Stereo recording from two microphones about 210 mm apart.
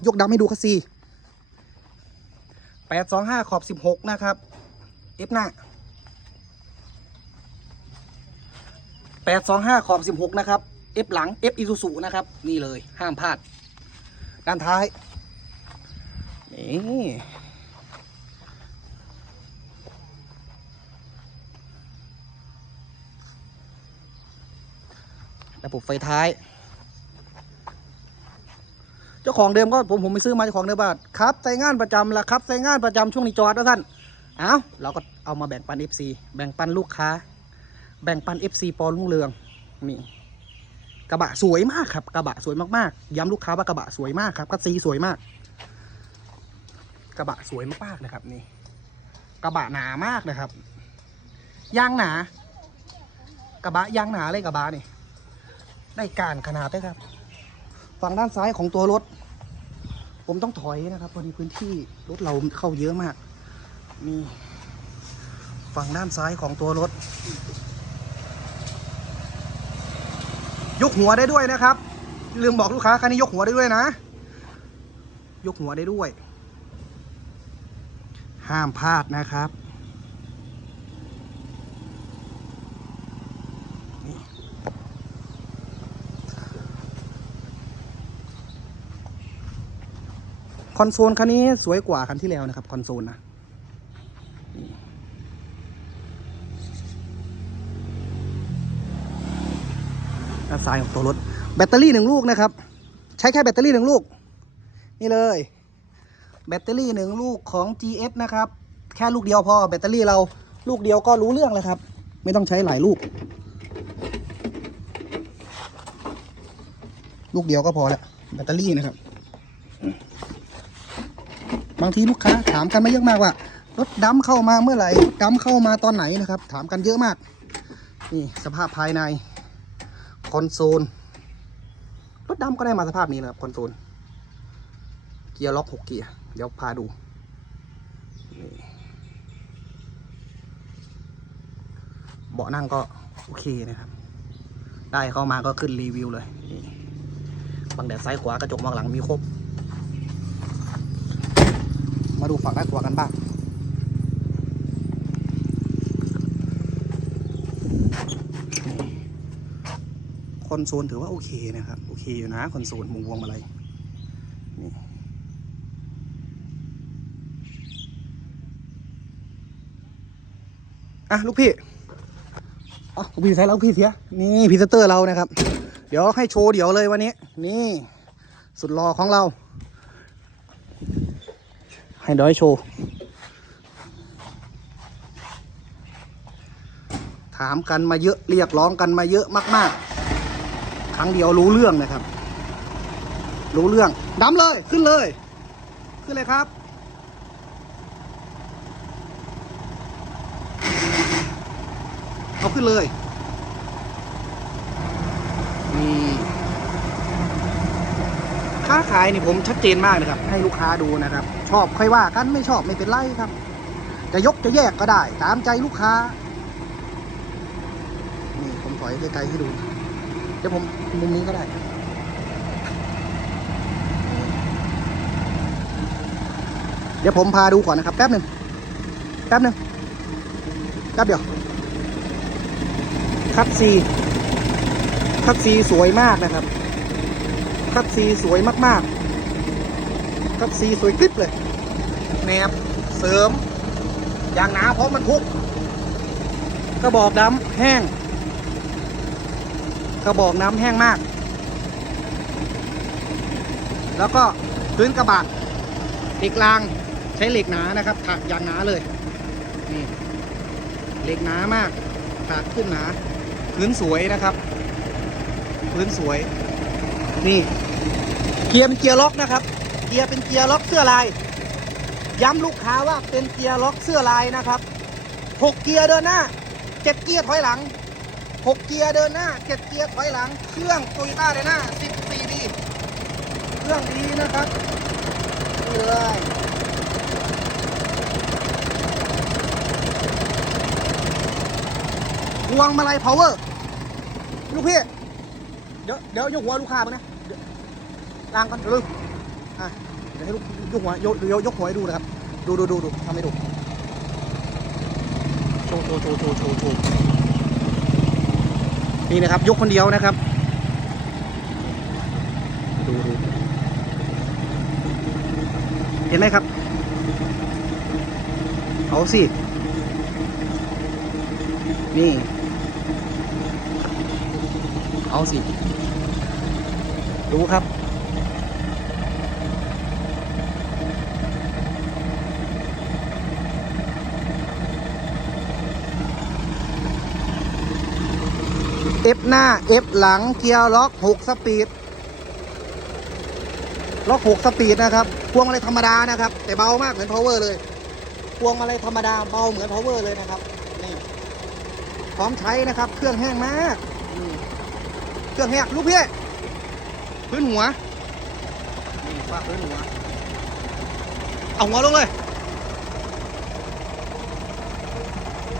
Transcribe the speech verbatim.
ยกดำให้ดูคัสซีแปดสองห้าขอบสิบหกนะครับเอฟหน้าแปดสองห้าขอบสิบหกนะครับเอฟหลังเอฟอิซูซุนะครับนี่เลยห้ามพลาดด้านท้ายนี่ระบบไฟท้ายเจ้าของเดิมก็ผมผมไปซื้อมาเจ้าของเดิมว่าครับใช้งานประจำละครับใช้งานประจำช่วงนี้จอดแล้วท่านเอาเราก็เอามาแบ่งปัน เอฟ ซี แบ่งปันลูกค้าแบ่งปัน เอฟ ซี ปอรุ่งเรืองนี่กระบะสวยมากครับกระบะสวยมากๆย้ำลูกค้าว่ากระบะสวยมากครับคัสซีสวยมากกระบะสวยมากๆนะครับนี่กระบะหนามากนะครับยางหนากระบะยางหนาเลยกระบะนี่ได้การขนาดได้ครับฝั่งด้านซ้ายของตัวรถผมต้องถอยนะครับพอดีพื้นที่รถเราเข้าเยอะมากมีฝั่งด้านซ้ายของตัวรถยกหัวได้ด้วยนะครับลืมบอกลูกค้าคันนี้ยกหัวได้ด้วยนะยกหัวได้ด้วยห้ามพลาดนะครับคอนโซลคันนี้สวยกว่าคันที่แล้วนะครับคอนโซลนะด้านซ้ายของตัวรถแบตเตอรี่หนึ่งลูกนะครับใช้แค่แบตเตอรี่หนึ่งลูกนี่เลยแบตเตอรี่หนึ่งลูกของ จี เอฟ นะครับแค่ลูกเดียวพอแบตเตอรี่เราลูกเดียวก็รู้เรื่องเลยครับไม่ต้องใช้หลายลูกลูกเดียวก็พอแล้วแบตเตอรี่นะครับบางทีลูกค้าถามกันมาเยอะมากว่ารถดำเข้ามาเมื่อไหร่รถดำเข้ามาตอนไหนนะครับถามกันเยอะมากนี่สภาพภายในคอนโซลรถดำก็ได้มาสภาพนี้นะครับคอนโซลเกียร์ล็อกหกเกียร์เดี๋ยวพาดูเบาะนั่งก็โอเคนะครับได้เข้ามาก็ขึ้นรีวิวเลยบังแดดซ้ายขวากระจกมองหลังมีครบมาดูฝั่งด้านขวากันบ้างคอนโซลถือว่าโอเคนะครับโอเคอยู่นะคอนโซลมุมวงอะไรนี่อ่ะลูกพี่อ๋อลูกพี่ใช้แล้วลูกพี่เสียนี่พรีเซนเตอร์เรานะครับเดี๋ยวให้โชว์เดี๋ยวเลยวันนี้นี่สุดหล่อของเราให้ดอยโชว์ ถามกันมาเยอะเรียกร้องกันมาเยอะมากๆครั้งเดียวรู้เรื่องนะครับรู้เรื่องดำเลยขึ้นเลยขึ้นเลยครับเอาขึ้นเลยนี่ค้าขายนี่ผมชัดเจนมากนะครับให้ลูกค้าดูนะครับชอบค่อยว่ากันไม่ชอบไม่เป็นไรครับจะยกจะแยกก็ได้ตามใจลูกค้านี่ผมถอยไกลๆให้ดูเดี๋ยวผมมุมนี้ก็ได้เดี๋ยวผมพาดูก่อนนะครับแป๊บหนึ่งแป๊บหนึ่งแป๊บเดียวคัตซีคัตซีสวยมากนะครับคัตซีสวยมากๆคัตซีสวยคลิปเลยแนบเสริมยางหนาพร้อมบรรทุกกระบอกน้ำแห้งกระบอกน้ำแห้งมากแล้วก็พื้นกระบะเหล็กรางใช้เหล็กหนานะครับถักยางหนาเลยนี่เหล็กหนามากถักขึ้นหนาพื้นสวยนะครับพื้นสวยนี่เกียร์เป็นเกียร์ล็อกนะครับเกียร์เป็นเกียร์ล็อกเสื้อลายย้ำลูกค้าว่าเป็นเกียร์ล็อกเสื้อลายนะครับหกเกียร์เดินหน้าเจ็ดเกียร์ถอยหลังหกเกียร์เดินหน้าเจ็ดเกียร์ถอยหลังเครื่องโตโยต้าเดินหน้าสิบสี่ดีเครื่องดีนะครับนี่เลยพวงมาลัยพาวเวอร์ลูกพี่เดี๋ยวเดี๋ยวยกหัวลูกค้าบ้างนะล้างก่อนดูอ่ะเดี๋ยวให้ลูกยกหัวยกยกหัวให้ดูนะครับดูดูดูดูทำให้ดูโชว์โชว์โชว์โชว์โชว์โชว์นี่นะครับยกคนเดียวนะครับดูดูเห็นไหมครับเอาสินี่เอาสิดูครับเอฟหน้าเอฟหลังเกียร์ล็อกหกสปีดล็อกหกสปีดนะครับพวงมาลัยธรรมดานะครับแต่เบามากเหมือน power เลยพวงมาลัยธรรมดาเบาเหมือน power เลยนะครับนี่พร้อมใช้นะครับเครื่องแห้งมากเครื่องแห้งลูกพี่พื้นหัวนี่ว่าพื้นหัวเอาหัวลงเลย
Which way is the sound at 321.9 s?
15° left (ahead or behind).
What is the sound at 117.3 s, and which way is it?
Speech, 35° left (ahead or behind).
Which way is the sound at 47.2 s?
5° left (ahead or behind).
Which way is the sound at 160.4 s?
15° right (ahead or behind).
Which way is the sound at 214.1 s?
15° left (ahead or behind).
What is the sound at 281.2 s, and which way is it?
Speech, centre (ahead or behind).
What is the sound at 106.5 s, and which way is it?
A man's voice, 15° left (ahead or behind).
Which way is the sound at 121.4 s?
25° left (ahead or behind).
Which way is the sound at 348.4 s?
30° left (ahead or behind).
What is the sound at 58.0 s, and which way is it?
Speech, 5° left (ahead or behind).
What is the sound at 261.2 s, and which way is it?
Speech, 10° left (ahead or behind).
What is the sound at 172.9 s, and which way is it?
Speech, 25° left (ahead or behind).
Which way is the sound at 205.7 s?
5° left (ahead or behind).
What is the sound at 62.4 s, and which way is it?
Speech, 5° right (ahead or behind).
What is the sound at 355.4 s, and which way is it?
Speech, 15° left (ahead or behind).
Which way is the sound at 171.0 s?
15° right (ahead or behind).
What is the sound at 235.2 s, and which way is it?
Speech, 10° left (ahead or behind).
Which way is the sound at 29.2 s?
10° left (ahead or behind).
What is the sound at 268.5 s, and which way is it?
Speech, 25° left (ahead or behind).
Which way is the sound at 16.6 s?
5° left (ahead or behind).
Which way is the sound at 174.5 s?
15° left (ahead or behind).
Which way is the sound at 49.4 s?
5° left (ahead or behind).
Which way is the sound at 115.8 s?
25° left (ahead or behind).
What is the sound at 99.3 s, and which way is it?
Vehicle, centre (ahead or behind).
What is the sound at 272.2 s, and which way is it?
Speech, 10° left (ahead or behind).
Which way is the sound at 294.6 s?
20° left (ahead or behind).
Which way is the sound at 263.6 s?
Centre (ahead or behind).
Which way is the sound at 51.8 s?
5° left (ahead or behind).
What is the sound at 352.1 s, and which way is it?
Speech, 15° left (ahead or behind).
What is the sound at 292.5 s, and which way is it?
Speech, 10° left (ahead or behind).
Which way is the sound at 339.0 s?
15° left (ahead or behind).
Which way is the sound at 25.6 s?
5° left (ahead or behind).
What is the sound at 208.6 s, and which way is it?
Speech, 15° left (ahead or behind).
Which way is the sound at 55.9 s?
5° left (ahead or behind).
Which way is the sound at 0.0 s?
15° left (ahead or behind).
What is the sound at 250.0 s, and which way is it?
Speech, 10° left (ahead or behind).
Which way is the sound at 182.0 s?
10° left (ahead or behind).